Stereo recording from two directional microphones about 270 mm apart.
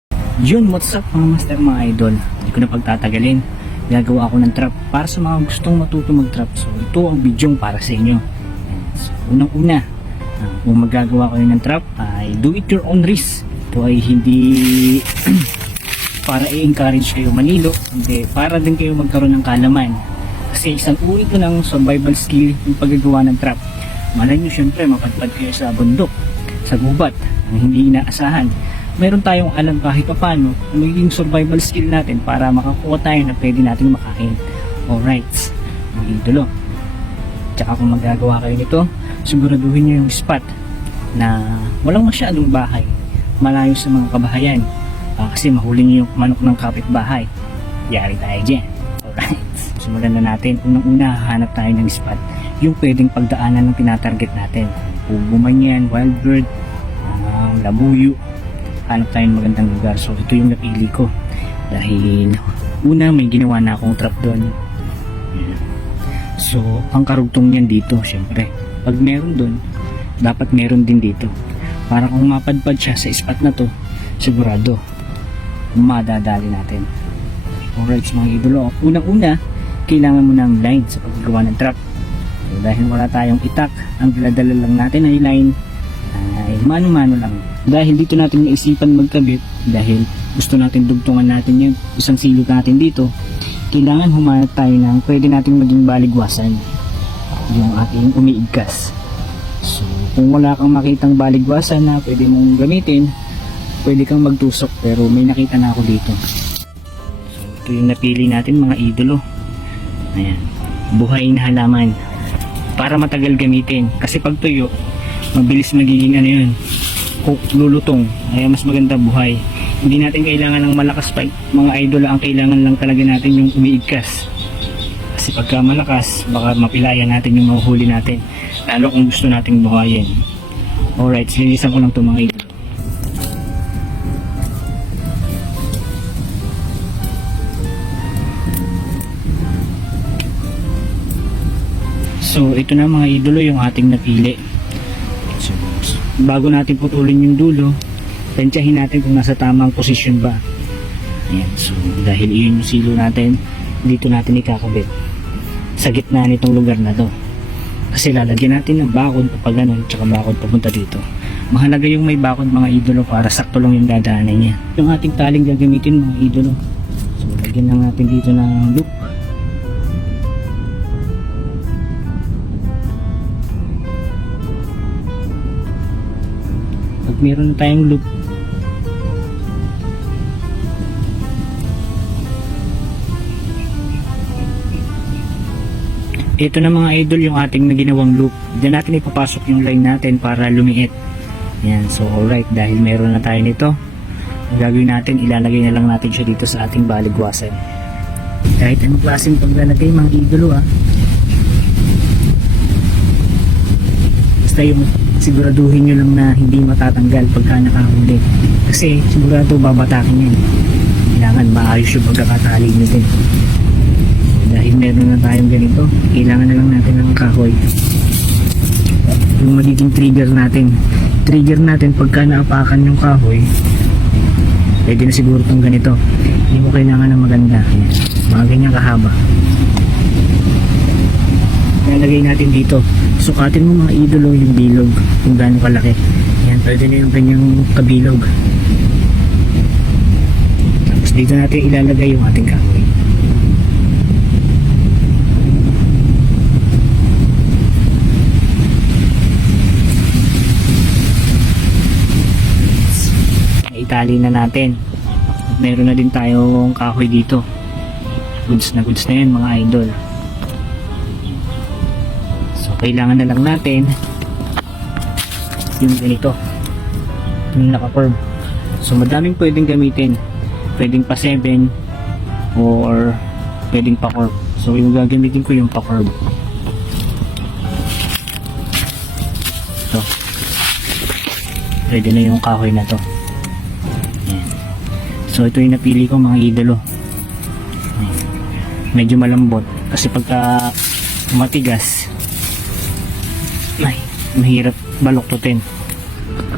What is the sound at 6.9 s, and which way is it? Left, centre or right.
Speech, centre.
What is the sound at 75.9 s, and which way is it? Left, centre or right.
Speech, centre.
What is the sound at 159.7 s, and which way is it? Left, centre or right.
A man's voice, centre.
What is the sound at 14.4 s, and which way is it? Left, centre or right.
Speech, centre.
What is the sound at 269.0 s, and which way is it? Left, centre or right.
Speech, centre.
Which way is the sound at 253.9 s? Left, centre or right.
Centre.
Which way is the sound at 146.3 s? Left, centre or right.
Centre.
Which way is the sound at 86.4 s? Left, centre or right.
Centre.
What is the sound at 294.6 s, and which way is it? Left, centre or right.
Speech, centre.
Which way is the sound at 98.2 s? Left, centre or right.
Centre.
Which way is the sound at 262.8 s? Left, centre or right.
Centre.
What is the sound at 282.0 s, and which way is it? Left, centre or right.
Speech, centre.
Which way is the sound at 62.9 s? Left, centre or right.
Centre.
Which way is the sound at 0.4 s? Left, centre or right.
Centre.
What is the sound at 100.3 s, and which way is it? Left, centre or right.
Speech, centre.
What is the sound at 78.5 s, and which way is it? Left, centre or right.
Speech, centre.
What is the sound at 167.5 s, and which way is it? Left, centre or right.
A man's voice, centre.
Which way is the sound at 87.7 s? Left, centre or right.
Centre.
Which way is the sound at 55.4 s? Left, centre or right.
Centre.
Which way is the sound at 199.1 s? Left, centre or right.
Centre.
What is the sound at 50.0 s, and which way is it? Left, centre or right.
Speech, centre.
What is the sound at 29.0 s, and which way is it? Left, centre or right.
Speech, centre.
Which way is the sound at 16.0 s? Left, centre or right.
Centre.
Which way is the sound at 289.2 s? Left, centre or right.
Centre.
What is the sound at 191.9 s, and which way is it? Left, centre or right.
Speech, centre.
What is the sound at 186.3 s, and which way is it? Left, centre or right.
Speech, centre.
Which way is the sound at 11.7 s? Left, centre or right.
Centre.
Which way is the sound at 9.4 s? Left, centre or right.
Centre.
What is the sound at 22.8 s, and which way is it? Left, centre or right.
Speech, centre.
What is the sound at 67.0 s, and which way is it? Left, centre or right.
Speech, centre.